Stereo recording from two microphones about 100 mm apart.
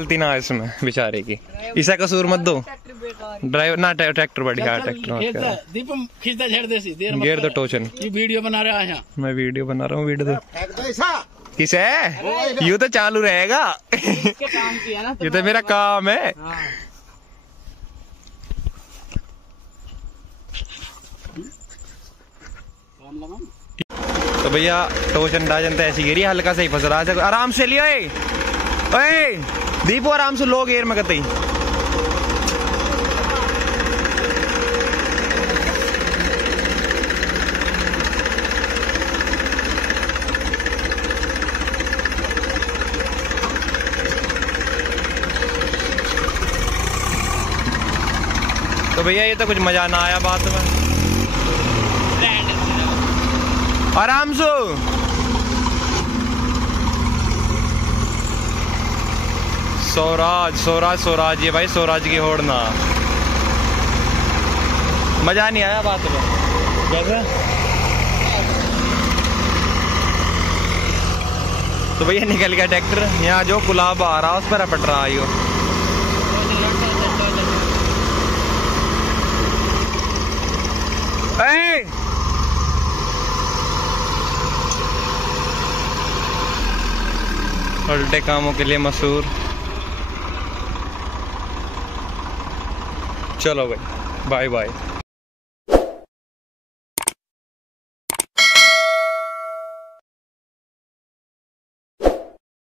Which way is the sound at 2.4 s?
10° left (ahead or behind).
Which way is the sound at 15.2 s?
5° right (ahead or behind).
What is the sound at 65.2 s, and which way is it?
Speech, 15° right (ahead or behind).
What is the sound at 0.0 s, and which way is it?
Speech, 25° right (ahead or behind).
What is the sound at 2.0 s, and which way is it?
Speech, 30° left (ahead or behind).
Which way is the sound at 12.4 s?
5° right (ahead or behind).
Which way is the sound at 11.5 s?
40° right (ahead or behind).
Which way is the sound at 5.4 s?
85° right.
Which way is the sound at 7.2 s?
55° right (ahead or behind).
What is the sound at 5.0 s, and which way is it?
A man's voice, 60° right (ahead or behind).